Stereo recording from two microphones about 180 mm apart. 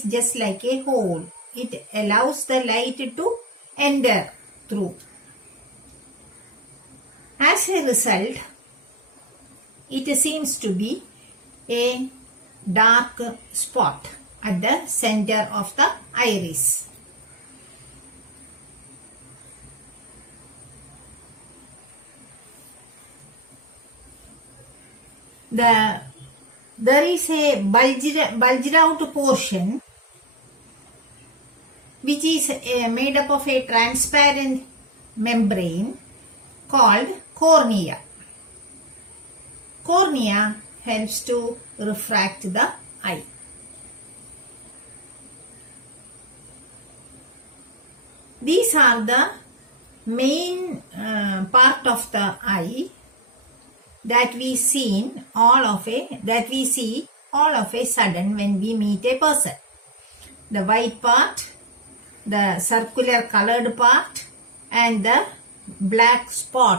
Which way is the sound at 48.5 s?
45° right (ahead or behind).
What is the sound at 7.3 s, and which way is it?
A woman's voice, 45° right (ahead or behind).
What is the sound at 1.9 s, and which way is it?
A woman's voice, 45° right (ahead or behind).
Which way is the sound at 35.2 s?
45° right (ahead or behind).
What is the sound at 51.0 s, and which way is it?
A woman's voice, 45° right (ahead or behind).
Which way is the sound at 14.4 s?
40° right (ahead or behind).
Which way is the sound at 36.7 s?
45° right (ahead or behind).